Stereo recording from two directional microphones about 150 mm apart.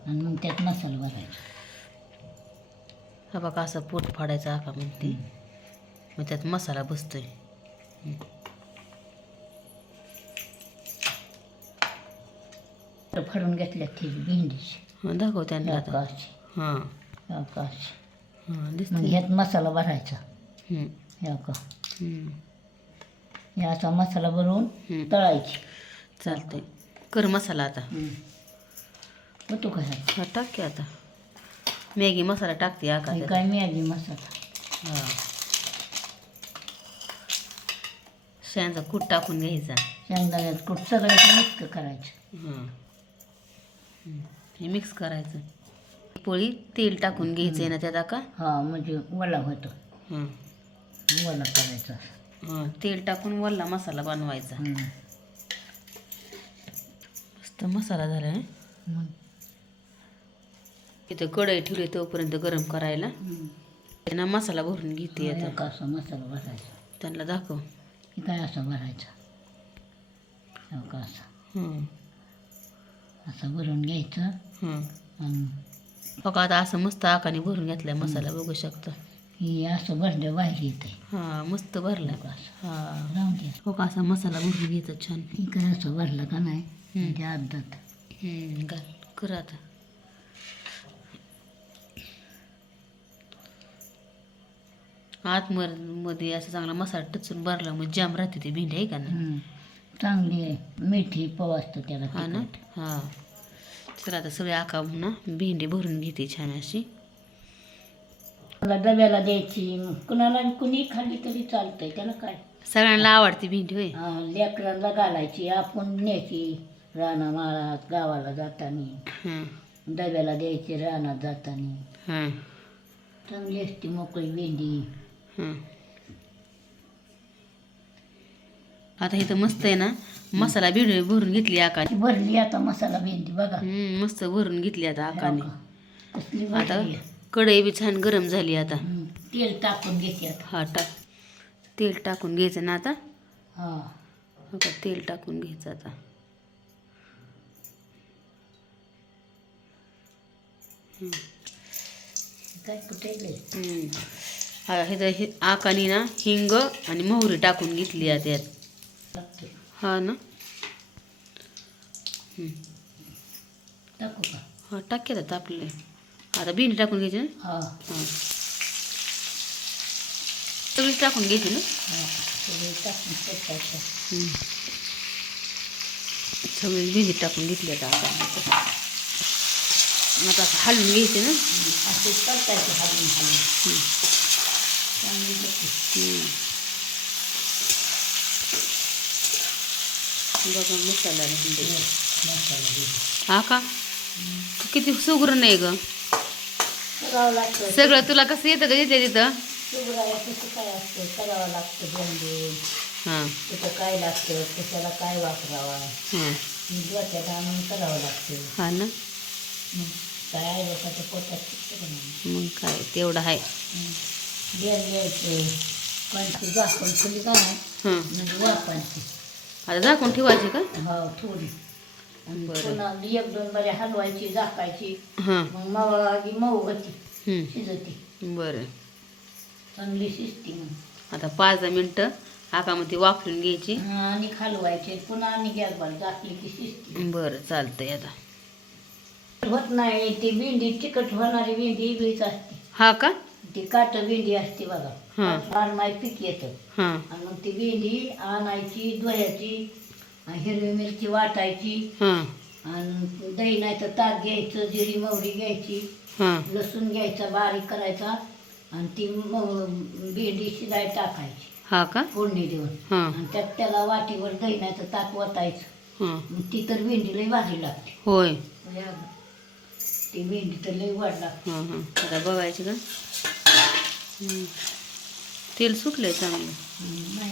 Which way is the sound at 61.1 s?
Centre (ahead or behind).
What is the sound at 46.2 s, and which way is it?
Speech, centre (ahead or behind).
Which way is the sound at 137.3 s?
Centre (ahead or behind).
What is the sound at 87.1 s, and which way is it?
Speech, 20° right (ahead or behind).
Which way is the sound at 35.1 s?
15° right (ahead or behind).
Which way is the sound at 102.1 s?
Centre (ahead or behind).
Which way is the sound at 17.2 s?
30° right (ahead or behind).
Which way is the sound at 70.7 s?
30° right (ahead or behind).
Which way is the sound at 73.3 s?
30° right (ahead or behind).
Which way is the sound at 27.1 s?
5° left (ahead or behind).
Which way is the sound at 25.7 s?
Centre (ahead or behind).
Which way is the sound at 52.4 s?
Centre (ahead or behind).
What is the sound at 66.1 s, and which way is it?
Speech, 25° right (ahead or behind).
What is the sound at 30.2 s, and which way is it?
Speech, 15° left (ahead or behind).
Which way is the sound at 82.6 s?
20° left (ahead or behind).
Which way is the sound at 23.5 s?
20° right (ahead or behind).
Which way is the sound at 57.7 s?
5° left (ahead or behind).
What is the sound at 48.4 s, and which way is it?
Speech, 15° right (ahead or behind).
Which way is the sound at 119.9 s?
15° right (ahead or behind).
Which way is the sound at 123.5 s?
5° right (ahead or behind).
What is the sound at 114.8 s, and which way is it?
A woman's voice, 10° right (ahead or behind).